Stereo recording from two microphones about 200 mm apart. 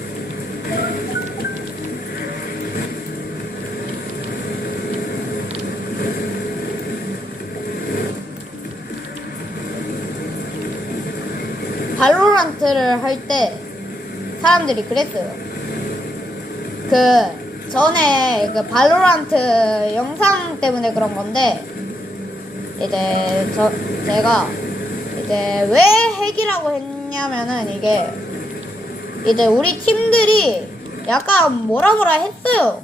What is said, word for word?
발로란트를 할 때 사람들이 그랬어요. 그 전에 그 발로란트 영상 때문에 그런 건데, 이제 저 제가 이제 왜 핵이라고 했냐면은, 이게 이제 우리 팀들이 약간 뭐라 뭐라 했어요.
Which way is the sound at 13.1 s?
20° right (ahead or behind).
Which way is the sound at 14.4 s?
Centre (ahead or behind).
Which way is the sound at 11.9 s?
5° left (ahead or behind).